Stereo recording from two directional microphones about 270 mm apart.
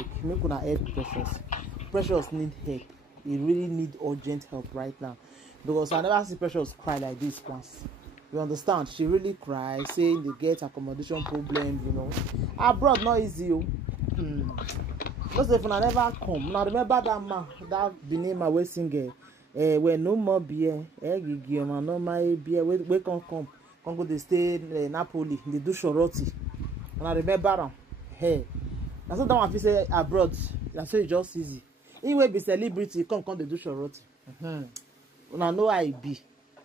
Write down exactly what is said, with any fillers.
make una help Precious. Precious need help. He really need urgent help right now, because I never see Precious cry like this once. You understand? She really cries, saying they get accommodation problem, you know. Abroad not easy. Hmm. Just if I never come. Now remember that man, that the name I was singing. Eh, when no more beer, eh, you no my beer. We we can come. Come go. They stay in Napoli. They do shoroti. And I remember them. Hey, that's what that one say abroad. That's so just easy. Anyway, be celebrity. Come come. They do shoroti. Hmm. Una know I be.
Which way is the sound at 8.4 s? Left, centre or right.
Centre.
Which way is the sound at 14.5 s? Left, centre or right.
Left.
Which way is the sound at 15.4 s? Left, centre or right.
Centre.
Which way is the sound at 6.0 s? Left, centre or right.
Centre.